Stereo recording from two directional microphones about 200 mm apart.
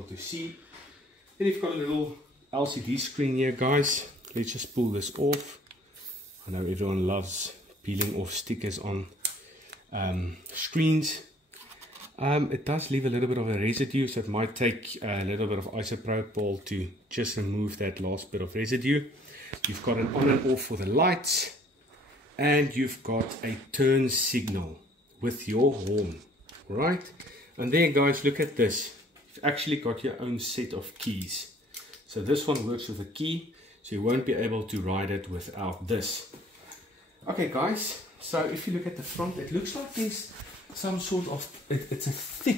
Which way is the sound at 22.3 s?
50° right (ahead or behind).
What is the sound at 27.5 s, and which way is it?
Speech, 50° right (ahead or behind).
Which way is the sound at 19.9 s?
45° right (ahead or behind).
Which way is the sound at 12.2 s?
30° right (ahead or behind).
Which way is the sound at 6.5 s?
35° right (ahead or behind).